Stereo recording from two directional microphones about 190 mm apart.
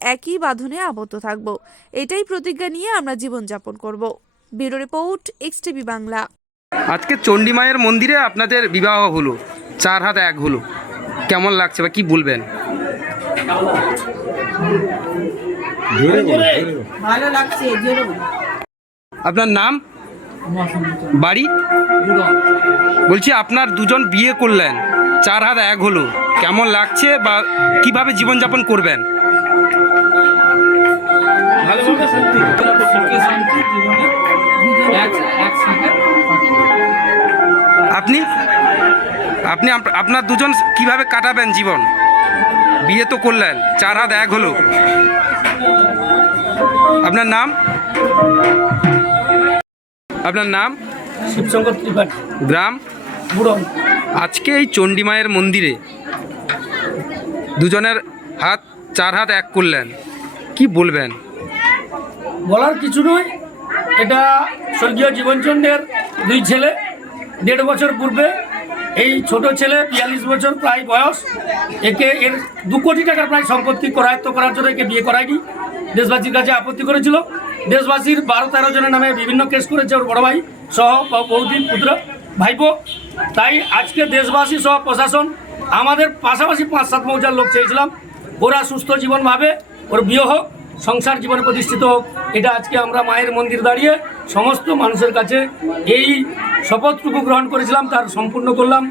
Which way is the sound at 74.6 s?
35° right (ahead or behind).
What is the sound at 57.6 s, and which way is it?
A man's voice, 5° right (ahead or behind).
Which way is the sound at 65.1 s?
5° right (ahead or behind).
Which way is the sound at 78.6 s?
35° right (ahead or behind).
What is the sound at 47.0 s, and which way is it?
A man's voice, centre (ahead or behind).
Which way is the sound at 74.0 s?
5° right (ahead or behind).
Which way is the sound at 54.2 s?
5° right (ahead or behind).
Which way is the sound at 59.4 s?
5° right (ahead or behind).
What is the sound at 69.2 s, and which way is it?
A man's voice, 10° right (ahead or behind).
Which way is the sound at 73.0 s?
35° right (ahead or behind).